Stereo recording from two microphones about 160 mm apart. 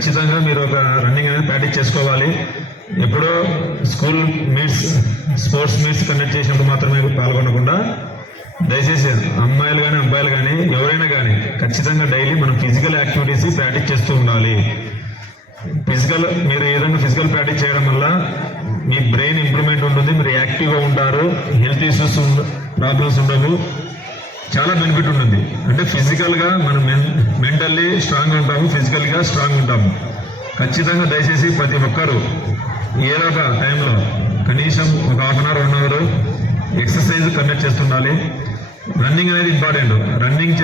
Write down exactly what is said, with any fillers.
ఖచ్చితంగా మీరు ఒక రన్నింగ్ అనేది ప్రాక్టీస్ చేసుకోవాలి. ఎప్పుడో school meets sports meets conduct చేసినప్పుడు మాత్రమే పాల్గొనకుండా దయచేసి అమ్మాయిలు కానీ అబ్బాయిలు కానీ ఎవరైనా కానీ ఖచ్చితంగా డైలీ మనం ఫిజికల్ యాక్టివిటీస్ ప్రాక్టీస్ చేస్తూ ఉండాలి. ఫిజికల్ మీరు ఏ విధంగా ఫిజికల్ ప్రాక్టీస్ చేయడం వల్ల మీ బ్రెయిన్ ఇంప్రూవ్మెంట్ ఉంటుంది, మీరు యాక్టివ్గా ఉంటారు, హెల్త్ ఇష్యూస్ ప్రాబ్లమ్స్ ఉండవు, చాలా బెనిఫిట్ ఉంటుంది. అంటే ఫిజికల్గా మనం మెంటల్లీ స్ట్రాంగ్ ఉంటాము, ఫిజికల్గా స్ట్రాంగ్ ఉంటాము. ఖచ్చితంగా దయచేసి ప్రతి ఒక్కరు ఏదో ఒక టైంలో కనీసం ఒక half an hour one hour exercise conduct చేస్తుండాలి. Running అనేది ఇంపార్టెంట్. రన్నింగ్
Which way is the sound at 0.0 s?
35° left (ahead or behind).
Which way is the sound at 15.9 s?
30° left (ahead or behind).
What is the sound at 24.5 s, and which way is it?
A man's voice, 20° left (ahead or behind).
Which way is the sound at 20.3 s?
30° left (ahead or behind).